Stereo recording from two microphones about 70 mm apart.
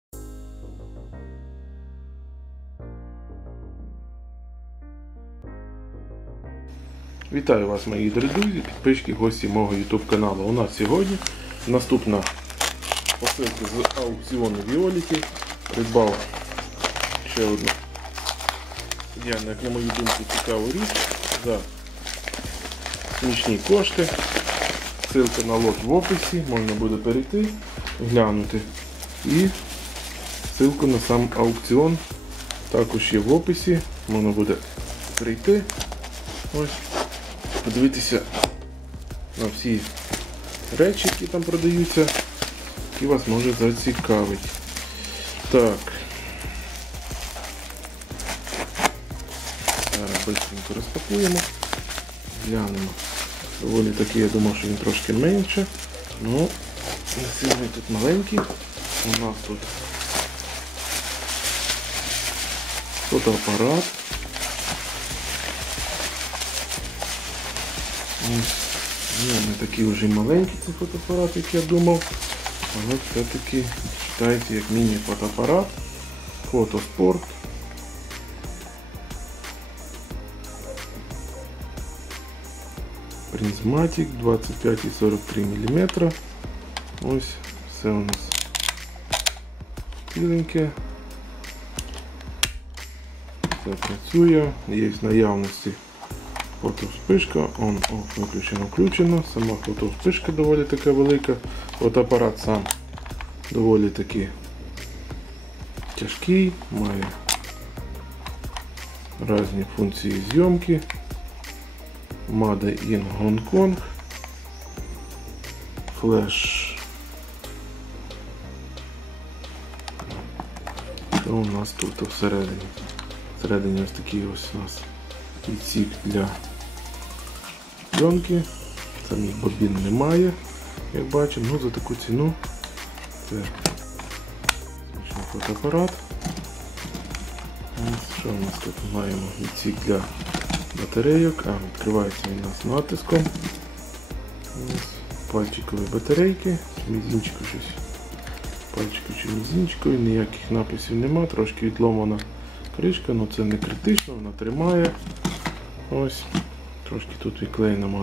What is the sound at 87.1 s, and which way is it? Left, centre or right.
Speech, right.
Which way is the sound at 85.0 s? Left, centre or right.
Right.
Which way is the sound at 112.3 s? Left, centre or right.
Right.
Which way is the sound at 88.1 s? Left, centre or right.
Centre.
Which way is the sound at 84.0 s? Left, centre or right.
Right.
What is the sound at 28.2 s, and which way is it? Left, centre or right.
Speech, right.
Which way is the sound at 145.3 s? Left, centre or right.
Right.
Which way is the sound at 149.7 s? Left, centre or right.
Right.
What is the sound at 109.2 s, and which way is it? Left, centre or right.
Speech, right.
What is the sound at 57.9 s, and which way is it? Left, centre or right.
Speech, centre.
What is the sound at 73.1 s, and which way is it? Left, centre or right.
Speech, centre.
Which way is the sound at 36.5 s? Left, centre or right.
Centre.